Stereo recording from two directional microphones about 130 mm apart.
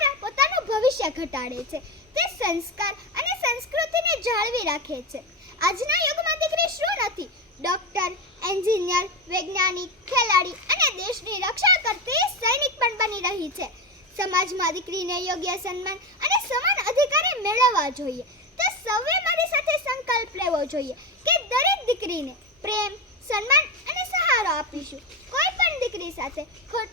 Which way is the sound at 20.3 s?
30° right (ahead or behind).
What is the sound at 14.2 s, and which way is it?
A child's voice, 30° right (ahead or behind).